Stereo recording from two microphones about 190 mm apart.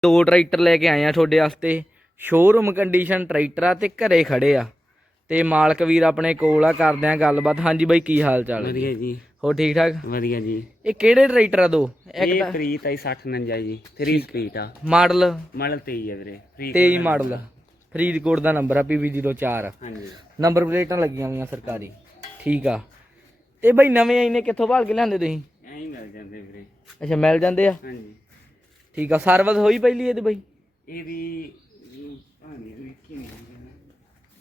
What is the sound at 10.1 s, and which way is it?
Speech, 50° left (ahead or behind).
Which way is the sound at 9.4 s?
Centre (ahead or behind).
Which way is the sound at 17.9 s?
5° right (ahead or behind).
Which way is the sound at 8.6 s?
50° left (ahead or behind).